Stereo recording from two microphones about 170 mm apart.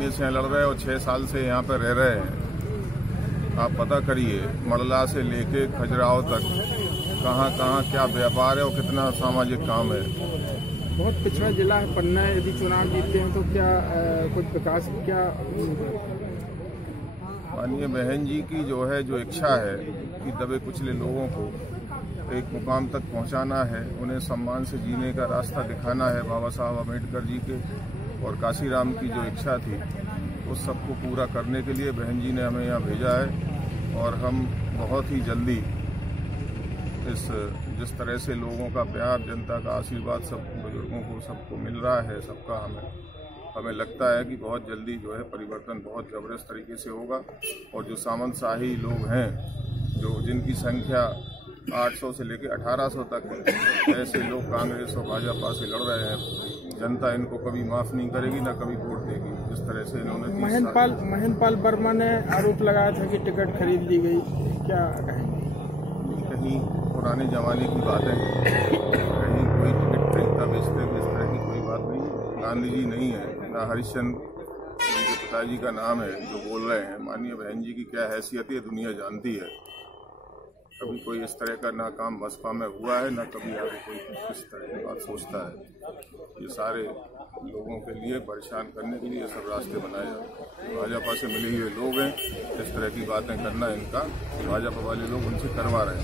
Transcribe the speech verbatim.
से लड़ रहे और छह साल से यहाँ पे रह रहे हैं। आप पता करिए मड़ला से लेके खजुराहो तक कहाँ कहाँ क्या व्यापार है और कितना सामाजिक काम है। बहुत पिछड़ा जिला है पन्ना। यदि चुनाव जीतते हैं तो क्या आ, कुछ विकास क्या? माननीय बहन जी की जो है जो इच्छा है कि दबे कुचले लोगों को एक मुकाम तक पहुंचाना है, उन्हें सम्मान से जीने का रास्ता दिखाना है। बाबा साहब अम्बेडकर जी के और काशीराम की जो इच्छा थी उस सबको पूरा करने के लिए बहन जी ने हमें यहाँ भेजा है और हम बहुत ही जल्दी इस जिस तरह से लोगों का प्यार, जनता का आशीर्वाद सब बुजुर्गों को सबको मिल रहा है, सबका हमें हमें लगता है कि बहुत जल्दी जो है परिवर्तन बहुत ज़बरदस्त तरीके से होगा। और जो सामंतशाही लोग हैं जो जिनकी संख्या आठ सौ से लेकर अठारह सौ तक है, ऐसे लोग कांग्रेस और भाजपा से लड़ रहे हैं। जनता इनको कभी माफ़ नहीं करेगी, ना कभी वोट देगी। जिस तरह से इन्होंने महेंद्रपाल महेंद्रपाल वर्मा ने आरोप लगाया था कि टिकट खरीद ली गई, क्या कहेंगे? कहीं पुराने जमाने की बातें हैं, कहीं कोई टिकट खरीदता बेचते इस तरह की कोई बात नहीं है। गांधी जी नहीं है ना हरिश्चंद्र उनके पिताजी का नाम है जो बोल रहे हैं। माननीय बहन जी की क्या हैसियत है दुनिया जानती है। कभी कोई इस तरह का ना काम बसपा में हुआ है, ना कभी आगे कोई इस तरह की बात सोचता है। ये सारे लोगों के लिए परेशान करने के लिए सब रास्ते बनाए जाते हैं। भाजपा से मिले हुए लोग हैं, इस तरह की बातें करना इनका भाजपा वाले लोग उनसे करवा रहे हैं।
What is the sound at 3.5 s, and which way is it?
Speech, 5° right (ahead or behind).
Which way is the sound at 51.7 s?
Centre (ahead or behind).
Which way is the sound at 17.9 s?
Centre (ahead or behind).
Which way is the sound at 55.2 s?
Centre (ahead or behind).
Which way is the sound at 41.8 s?
Centre (ahead or behind).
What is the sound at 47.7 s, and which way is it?
A man's voice, centre (ahead or behind).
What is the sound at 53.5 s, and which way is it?
Speech, 60° right (ahead or behind).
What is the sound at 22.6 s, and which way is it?
Speech, centre (ahead or behind).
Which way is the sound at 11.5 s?
50° left (ahead or behind).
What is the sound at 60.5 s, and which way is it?
Speech, 55° left (ahead or behind).